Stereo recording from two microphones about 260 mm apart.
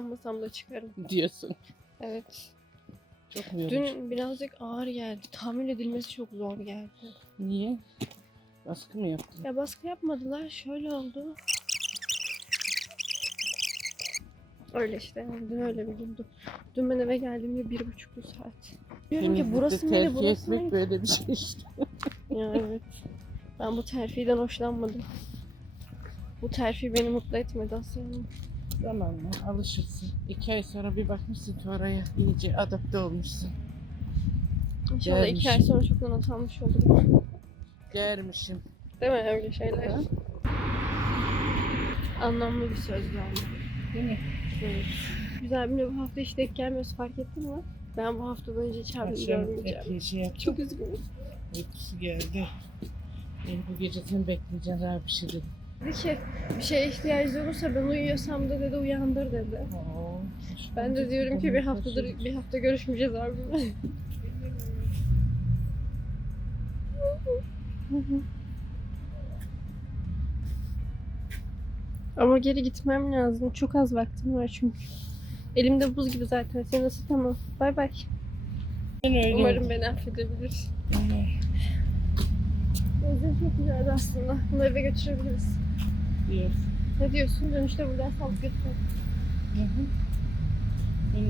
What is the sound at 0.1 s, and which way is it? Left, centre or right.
Speech, centre.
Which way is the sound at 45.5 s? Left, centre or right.
Centre.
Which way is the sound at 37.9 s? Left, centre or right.
Centre.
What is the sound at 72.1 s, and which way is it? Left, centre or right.
Speech, centre.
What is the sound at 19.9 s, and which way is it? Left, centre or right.
Speech, centre.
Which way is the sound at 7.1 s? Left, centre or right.
Centre.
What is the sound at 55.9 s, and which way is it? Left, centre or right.
Speech, centre.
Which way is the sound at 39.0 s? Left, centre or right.
Centre.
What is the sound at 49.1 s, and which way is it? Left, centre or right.
Speech, right.